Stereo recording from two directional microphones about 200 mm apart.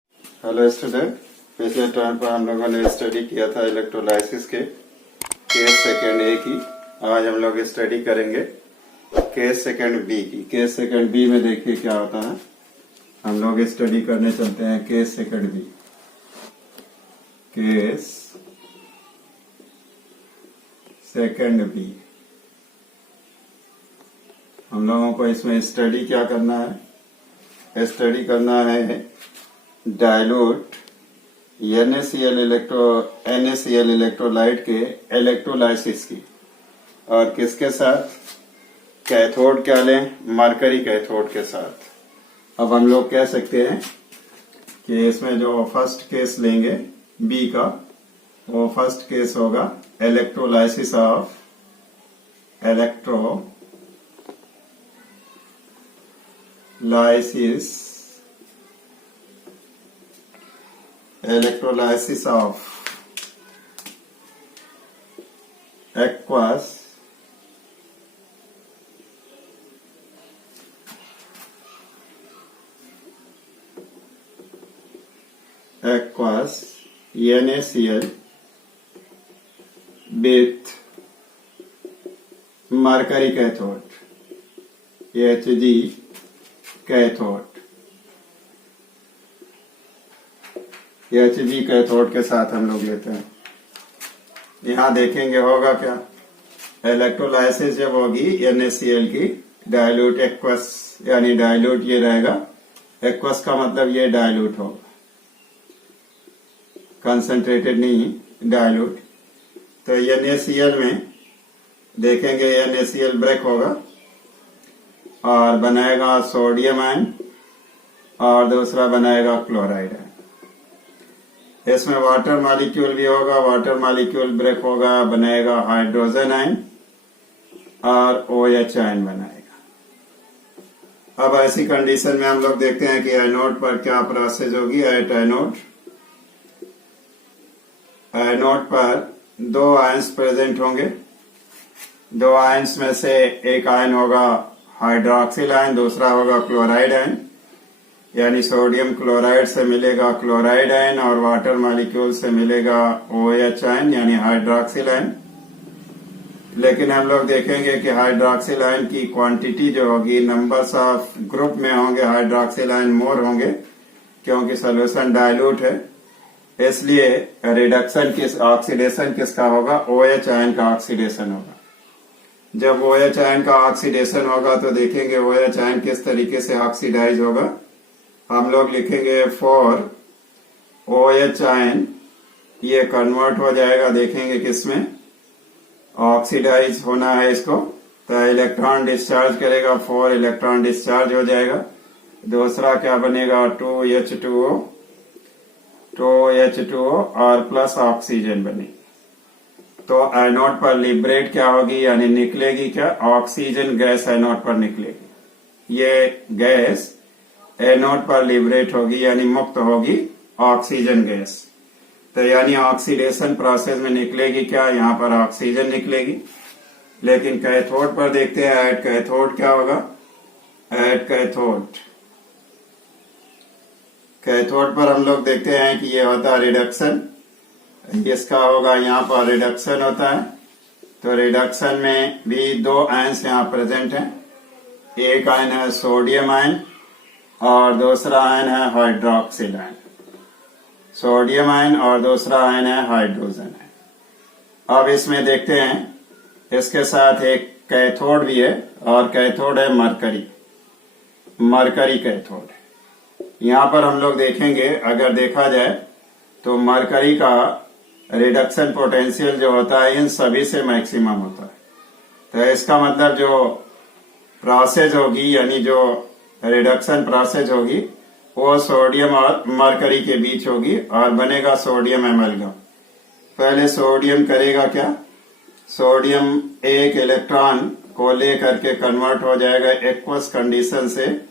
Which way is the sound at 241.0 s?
15° left (ahead or behind).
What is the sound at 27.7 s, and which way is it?
Speech, 15° left (ahead or behind).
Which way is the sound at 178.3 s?
15° left (ahead or behind).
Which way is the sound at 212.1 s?
15° left (ahead or behind).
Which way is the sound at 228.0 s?
15° left (ahead or behind).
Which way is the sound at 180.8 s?
15° left (ahead or behind).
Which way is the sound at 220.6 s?
15° left (ahead or behind).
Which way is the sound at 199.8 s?
15° left (ahead or behind).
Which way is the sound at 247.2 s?
10° left (ahead or behind).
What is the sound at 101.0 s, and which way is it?
Speech, 10° left (ahead or behind).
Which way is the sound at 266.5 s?
15° left (ahead or behind).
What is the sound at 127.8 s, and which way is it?
A man's voice, 15° left (ahead or behind).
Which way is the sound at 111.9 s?
15° left (ahead or behind).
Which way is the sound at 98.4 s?
15° left (ahead or behind).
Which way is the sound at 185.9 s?
15° left (ahead or behind).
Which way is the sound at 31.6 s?
15° left (ahead or behind).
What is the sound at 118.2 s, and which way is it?
A man's voice, 10° left (ahead or behind).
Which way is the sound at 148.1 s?
15° left (ahead or behind).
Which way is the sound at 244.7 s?
10° left (ahead or behind).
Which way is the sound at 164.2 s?
15° left (ahead or behind).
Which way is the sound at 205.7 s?
15° left (ahead or behind).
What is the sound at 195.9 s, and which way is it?
Speech, 15° left (ahead or behind).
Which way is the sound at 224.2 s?
15° left (ahead or behind).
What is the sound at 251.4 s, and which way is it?
Speech, 10° left (ahead or behind).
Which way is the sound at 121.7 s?
15° left (ahead or behind).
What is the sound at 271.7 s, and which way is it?
Speech, 15° left (ahead or behind).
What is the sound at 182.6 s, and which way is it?
Speech, 15° left (ahead or behind).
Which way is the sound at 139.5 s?
15° left (ahead or behind).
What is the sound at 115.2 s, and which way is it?
Speech, 10° left (ahead or behind).